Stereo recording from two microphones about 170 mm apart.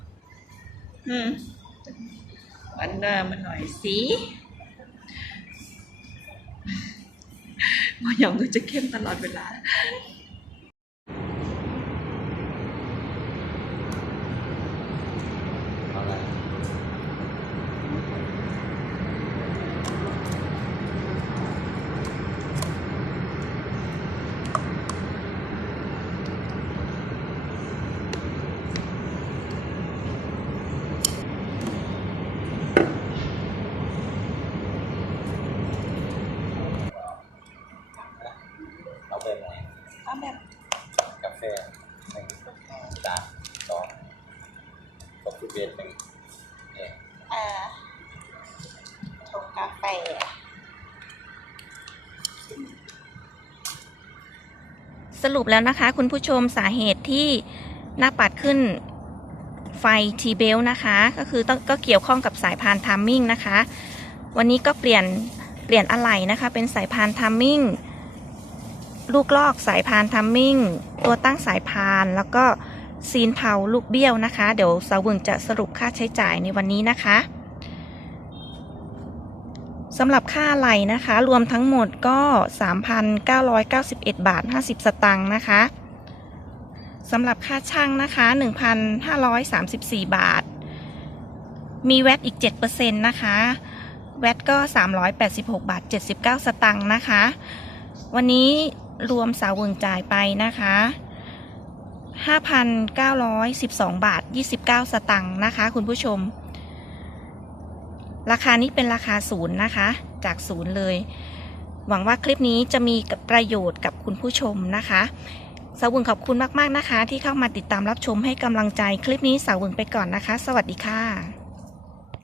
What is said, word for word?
อืมวันหน้ามันหน่อยสิหมอยองก็จะเข้มตลอดเวลาแบบไหนเอาแบบกาแฟหนึ่งจานสองกาแฟเบสหนึ่งเนี่ยอ่าชงกาแฟสรุปแล้วนะคะคุณผู้ชมสาเหตุที่หน้าปัดขึ้นไฟ T-Belt นะคะก็คือต้องก็เกี่ยวข้องกับสายพาน Timing นะคะวันนี้ก็เปลี่ยนเปลี่ยนอะไหล่นะคะเป็นสายพาน Timingลูกลอกสายพาน Timing ตัวตั้งสายพานแล้วก็ซีนเผาลูกเบี้ยวนะคะเดี๋ยวสาวบึงจะสรุปค่าใช้จ่ายในวันนี้นะคะสำหรับค่าอะไหล่นะคะรวมทั้งหมดก็ สามพันเก้าร้อยเก้าสิบเอ็ด บาทห้าสิบสตางค์นะคะสำหรับค่าช่างนะคะ หนึ่งพันห้าร้อยสามสิบสี่ บาทมีแวตอีก เจ็ดเปอร์เซ็นต์ นะคะแวตก็สามร้อยแปดสิบหกบาทเจ็ดสิบเก้าสตางค์นะคะวันนี้รวมสาววงจ่ายไปนะคะ ห้าพันเก้าร้อยสิบสอง บาทยี่สิบเก้าสตางค์นะคะคุณผู้ชมราคานี้เป็นราคาศูนย์นะคะจากศูนย์เลยหวังว่าคลิปนี้จะมีประโยชน์กับคุณผู้ชมนะคะสาววงขอบคุณมากๆนะคะที่เข้ามาติดตามรับชมให้กำลังใจคลิปนี้สาววงไปก่อนนะคะสวัสดีค่ะ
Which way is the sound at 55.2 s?
Centre (ahead or behind).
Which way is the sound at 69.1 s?
15° right (ahead or behind).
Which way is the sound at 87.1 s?
5° left (ahead or behind).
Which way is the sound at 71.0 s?
Centre (ahead or behind).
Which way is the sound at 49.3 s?
10° left (ahead or behind).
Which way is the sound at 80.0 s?
Centre (ahead or behind).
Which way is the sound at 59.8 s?
Centre (ahead or behind).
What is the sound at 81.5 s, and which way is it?
A woman's voice, centre (ahead or behind).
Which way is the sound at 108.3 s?
5° left (ahead or behind).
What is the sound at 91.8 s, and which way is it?
A woman's voice, 5° left (ahead or behind).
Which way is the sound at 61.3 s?
5° right (ahead or behind).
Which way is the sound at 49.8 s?
5° right (ahead or behind).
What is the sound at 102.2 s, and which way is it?
A woman's voice, 5° left (ahead or behind).